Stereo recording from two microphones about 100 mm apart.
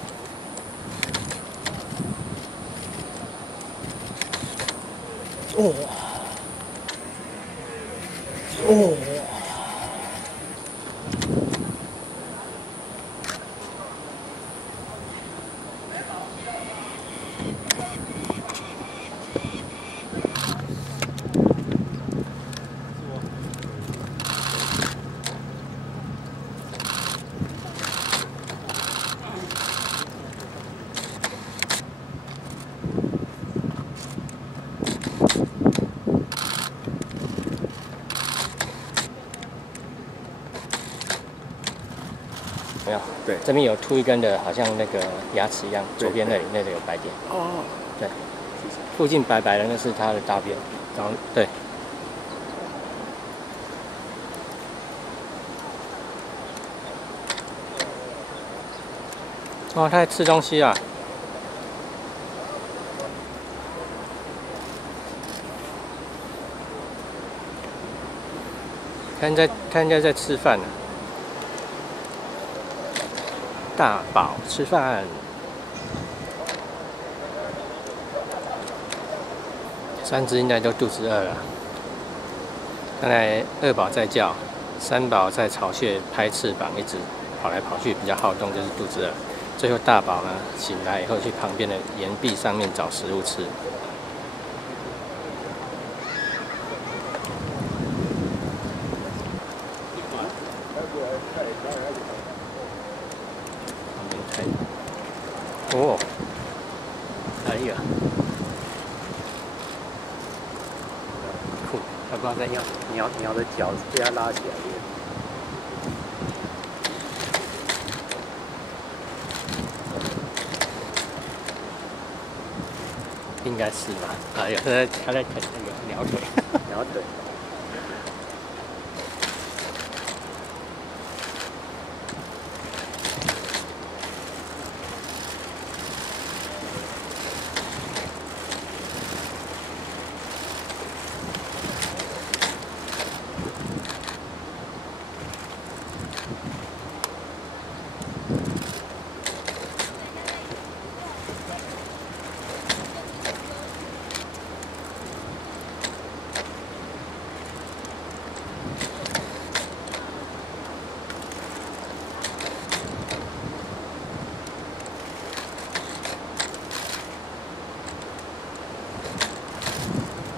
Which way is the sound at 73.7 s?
Centre (ahead or behind).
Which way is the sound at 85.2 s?
Centre (ahead or behind).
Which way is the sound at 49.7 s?
5° left (ahead or behind).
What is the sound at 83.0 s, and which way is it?
Speech, centre (ahead or behind).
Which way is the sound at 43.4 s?
10° left (ahead or behind).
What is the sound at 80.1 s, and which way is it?
Speech, 5° right (ahead or behind).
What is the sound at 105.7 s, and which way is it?
Vehicle, 5° left (ahead or behind).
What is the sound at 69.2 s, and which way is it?
Speech, centre (ahead or behind).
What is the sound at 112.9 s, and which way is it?
Speech, 25° right (ahead or behind).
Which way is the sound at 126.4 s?
Centre (ahead or behind).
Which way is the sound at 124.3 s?
Centre (ahead or behind).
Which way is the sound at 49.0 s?
25° left (ahead or behind).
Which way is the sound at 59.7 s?
Centre (ahead or behind).